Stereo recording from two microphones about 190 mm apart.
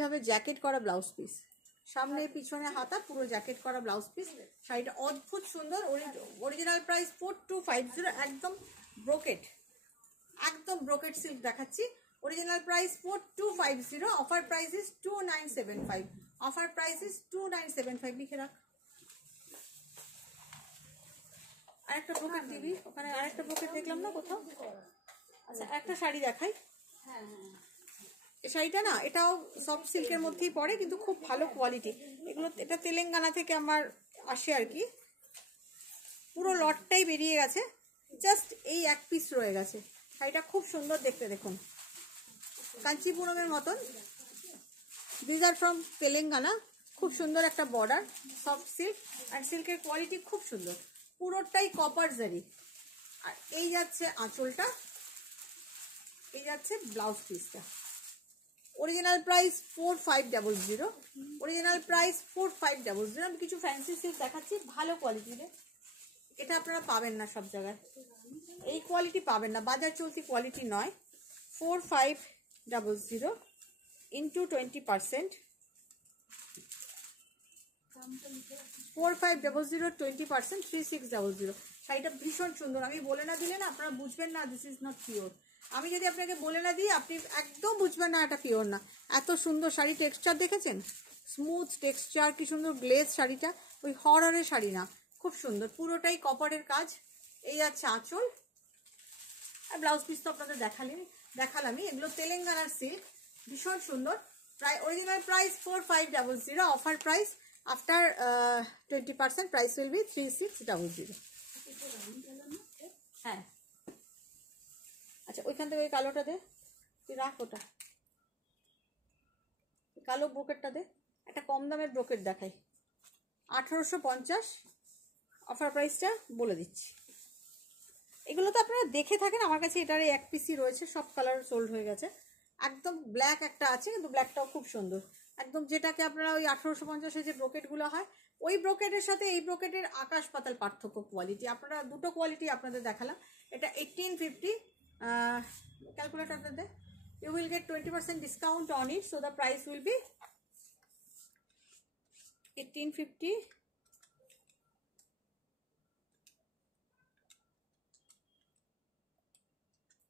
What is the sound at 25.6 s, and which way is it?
A woman's voice, 10° left (ahead or behind).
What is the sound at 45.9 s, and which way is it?
Speech, 25° left (ahead or behind).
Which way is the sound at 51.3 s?
15° left (ahead or behind).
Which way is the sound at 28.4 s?
10° left (ahead or behind).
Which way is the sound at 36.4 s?
10° left (ahead or behind).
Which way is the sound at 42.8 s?
15° left (ahead or behind).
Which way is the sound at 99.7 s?
10° left (ahead or behind).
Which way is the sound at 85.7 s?
10° left (ahead or behind).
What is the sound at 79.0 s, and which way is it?
Speech, 15° left (ahead or behind).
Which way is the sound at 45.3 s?
25° left (ahead or behind).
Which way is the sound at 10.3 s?
10° left (ahead or behind).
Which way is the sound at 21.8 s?
10° left (ahead or behind).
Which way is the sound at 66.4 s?
15° left (ahead or behind).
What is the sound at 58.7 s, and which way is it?
Speech, 15° left (ahead or behind).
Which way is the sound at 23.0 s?
10° left (ahead or behind).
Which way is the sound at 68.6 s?
10° left (ahead or behind).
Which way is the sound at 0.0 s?
20° left (ahead or behind).